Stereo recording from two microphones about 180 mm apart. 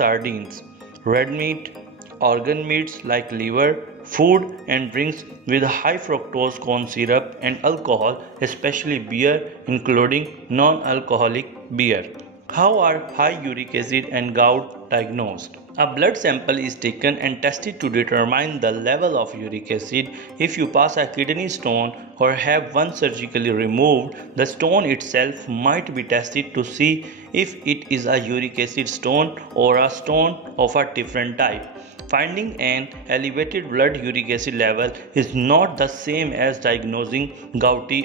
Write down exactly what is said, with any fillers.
sardines, red meat, organ meats like liver, food and drinks with high fructose corn syrup and alcohol, especially beer, including non-alcoholic beer. How are high uric acid and gout diagnosed? A blood sample is taken and tested to determine the level of uric acid. If you pass a kidney stone or have one surgically removed, the stone itself might be tested to see if it is a uric acid stone or a stone of a different type. Finding an elevated blood uric acid level is not the same as diagnosing gouty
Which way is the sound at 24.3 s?
45° right (ahead or behind).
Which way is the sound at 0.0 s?
55° right (ahead or behind).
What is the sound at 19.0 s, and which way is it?
Speech, 45° right (ahead or behind).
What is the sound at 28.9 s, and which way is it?
Speech, 55° right (ahead or behind).